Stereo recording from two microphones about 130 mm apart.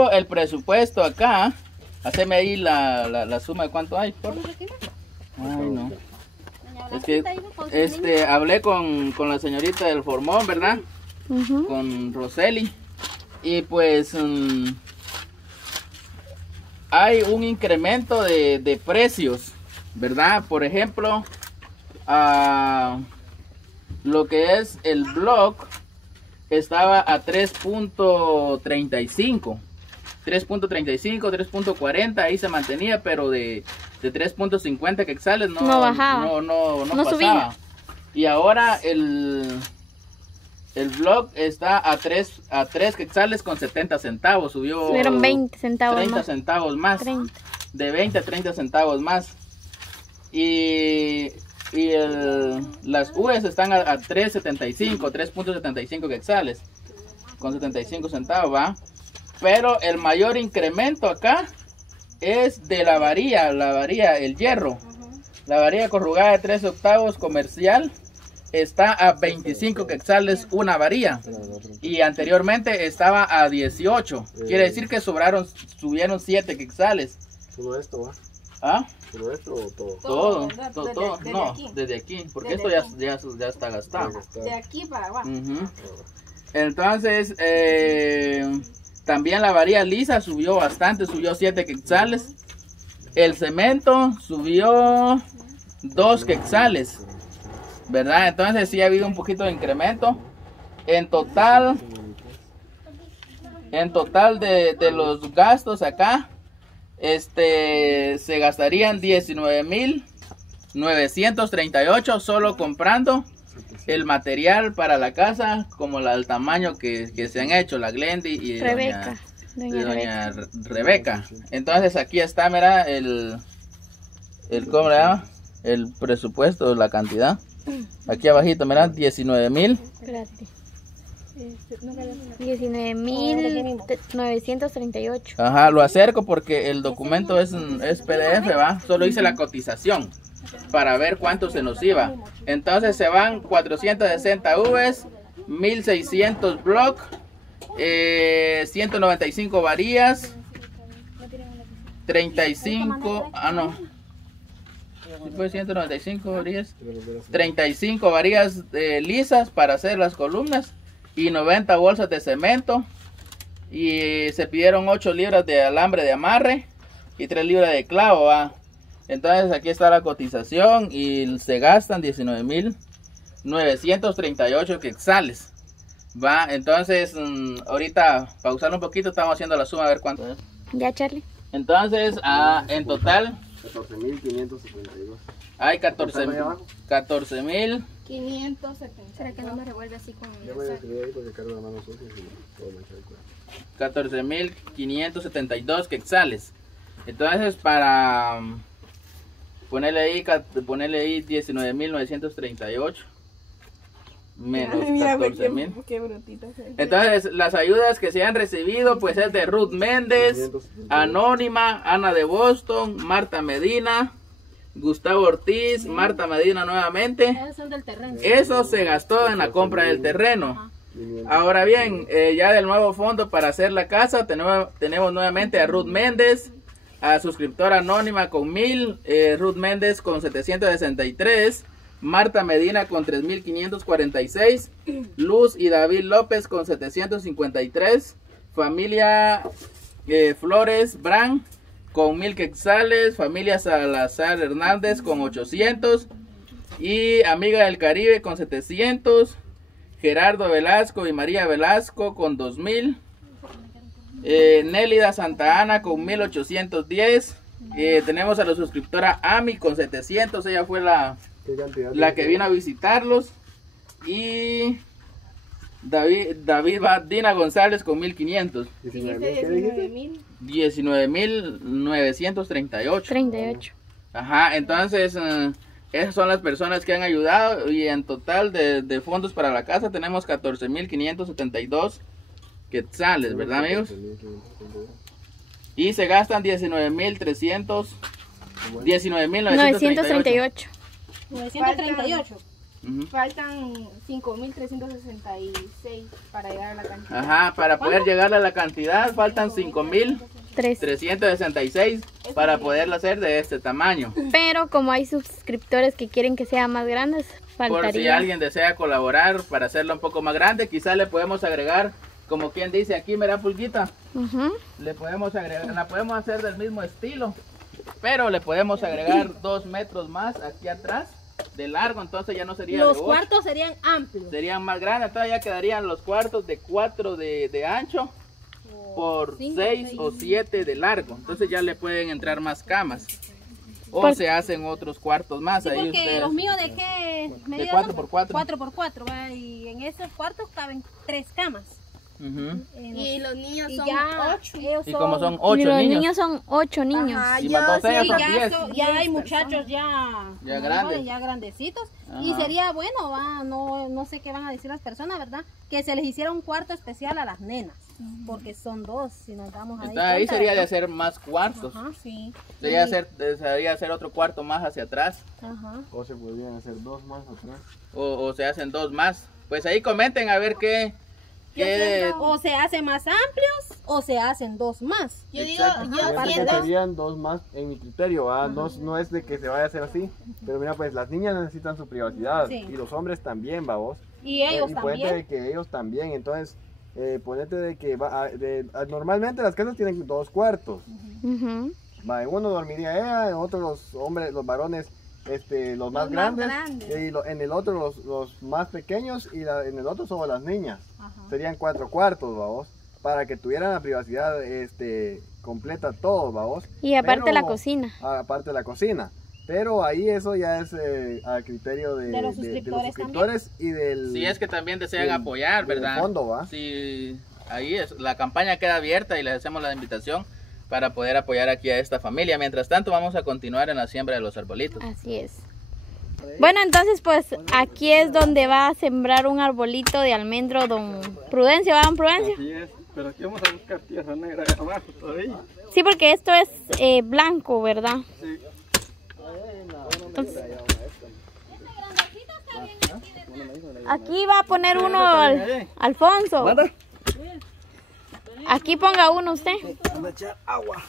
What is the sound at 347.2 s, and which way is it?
Speech, 25° left (ahead or behind).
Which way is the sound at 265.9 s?
25° right (ahead or behind).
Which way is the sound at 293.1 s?
65° right (ahead or behind).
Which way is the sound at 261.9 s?
20° right (ahead or behind).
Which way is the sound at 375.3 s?
50° left (ahead or behind).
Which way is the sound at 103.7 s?
5° right (ahead or behind).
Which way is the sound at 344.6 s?
35° right (ahead or behind).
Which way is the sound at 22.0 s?
5° left (ahead or behind).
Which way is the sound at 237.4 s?
25° right (ahead or behind).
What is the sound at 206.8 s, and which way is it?
Speech, 15° left (ahead or behind).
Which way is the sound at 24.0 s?
5° left (ahead or behind).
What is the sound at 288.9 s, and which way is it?
Speech, 15° right (ahead or behind).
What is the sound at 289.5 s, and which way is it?
Speech, 5° left (ahead or behind).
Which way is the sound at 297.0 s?
20° left (ahead or behind).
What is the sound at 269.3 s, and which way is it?
A woman's voice, 90° right.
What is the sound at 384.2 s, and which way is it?
Speech, 50° right (ahead or behind).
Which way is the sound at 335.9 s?
40° left (ahead or behind).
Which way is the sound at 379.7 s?
15° left (ahead or behind).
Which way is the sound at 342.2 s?
25° right (ahead or behind).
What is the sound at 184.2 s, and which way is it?
Speech, 5° right (ahead or behind).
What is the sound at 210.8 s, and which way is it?
A man's voice, 5° right (ahead or behind).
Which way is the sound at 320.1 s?
20° left (ahead or behind).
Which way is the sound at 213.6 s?
10° right (ahead or behind).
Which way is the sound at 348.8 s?
65° right (ahead or behind).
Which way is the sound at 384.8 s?
20° left (ahead or behind).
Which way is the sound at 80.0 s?
5° left (ahead or behind).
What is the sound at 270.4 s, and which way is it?
Speech, centre (ahead or behind).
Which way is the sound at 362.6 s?
25° left (ahead or behind).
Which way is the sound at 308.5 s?
10° right (ahead or behind).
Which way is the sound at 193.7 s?
5° left (ahead or behind).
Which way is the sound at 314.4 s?
Centre (ahead or behind).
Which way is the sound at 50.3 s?
10° left (ahead or behind).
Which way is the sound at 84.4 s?
30° right (ahead or behind).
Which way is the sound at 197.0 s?
10° left (ahead or behind).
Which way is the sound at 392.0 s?
20° left (ahead or behind).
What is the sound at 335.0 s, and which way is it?
Speech, 15° right (ahead or behind).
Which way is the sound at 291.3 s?
40° right (ahead or behind).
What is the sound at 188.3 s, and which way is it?
A woman's voice, 40° right (ahead or behind).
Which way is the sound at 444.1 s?
30° right (ahead or behind).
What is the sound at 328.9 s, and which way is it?
Speech, 25° left (ahead or behind).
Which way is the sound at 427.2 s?
Centre (ahead or behind).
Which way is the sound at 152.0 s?
Centre (ahead or behind).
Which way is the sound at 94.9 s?
5° right (ahead or behind).